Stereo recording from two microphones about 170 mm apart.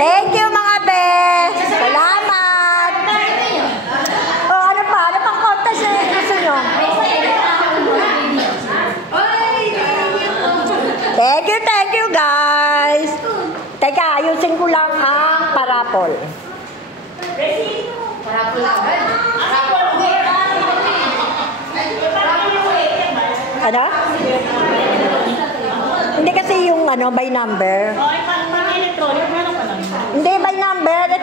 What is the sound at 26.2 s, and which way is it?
A woman's voice, 40° left (ahead or behind).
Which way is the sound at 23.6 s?
35° left (ahead or behind).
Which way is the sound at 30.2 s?
20° left (ahead or behind).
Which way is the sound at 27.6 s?
15° left (ahead or behind).